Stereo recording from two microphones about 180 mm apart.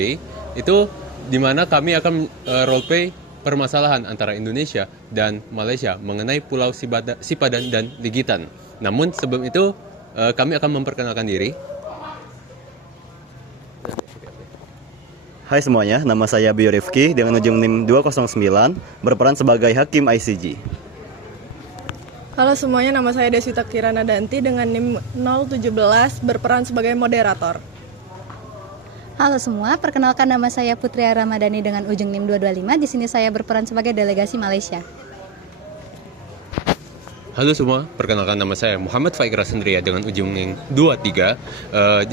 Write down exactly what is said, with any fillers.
Itu dimana kami akan uh, roleplay permasalahan antara Indonesia dan Malaysia mengenai Pulau Sipadan dan Ligitan. Namun sebelum itu uh, kami akan memperkenalkan diri. Hai semuanya, nama saya Bio Rifki dengan ujung NIM dua nol sembilan, berperan sebagai Hakim I C G. Halo semuanya, nama saya Deswita Kirana Danti dengan NIM nol satu tujuh, berperan sebagai moderator. Halo semua, perkenalkan nama saya Putria Ramadhani dengan ujung NIM dua dua lima. Di sini saya berperan sebagai delegasi Malaysia. Halo semua, perkenalkan nama saya Muhammad Faikra Sendria dengan ujung NIM dua tiga. Uh,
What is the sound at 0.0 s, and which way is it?
A man's voice, 55° right (ahead or behind).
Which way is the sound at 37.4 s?
70° right (ahead or behind).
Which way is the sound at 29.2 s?
65° right (ahead or behind).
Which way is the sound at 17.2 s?
60° right (ahead or behind).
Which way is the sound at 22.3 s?
75° right (ahead or behind).